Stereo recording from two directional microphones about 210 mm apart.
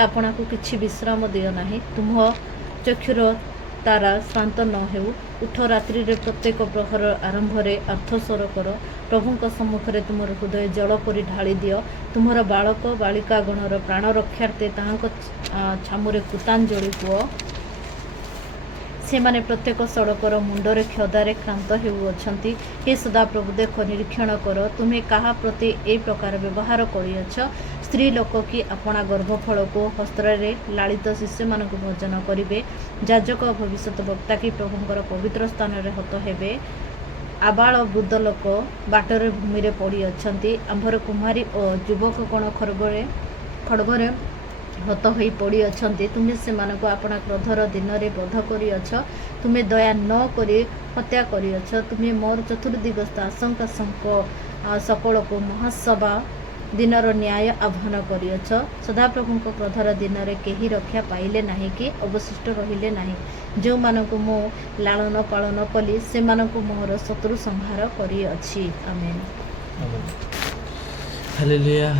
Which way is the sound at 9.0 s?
40° right (ahead or behind).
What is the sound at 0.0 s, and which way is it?
Speech, 35° right (ahead or behind).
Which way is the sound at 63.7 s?
35° right (ahead or behind).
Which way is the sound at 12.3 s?
40° right (ahead or behind).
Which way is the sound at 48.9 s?
40° right (ahead or behind).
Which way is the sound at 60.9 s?
40° right (ahead or behind).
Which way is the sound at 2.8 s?
40° right (ahead or behind).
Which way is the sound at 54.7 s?
40° right (ahead or behind).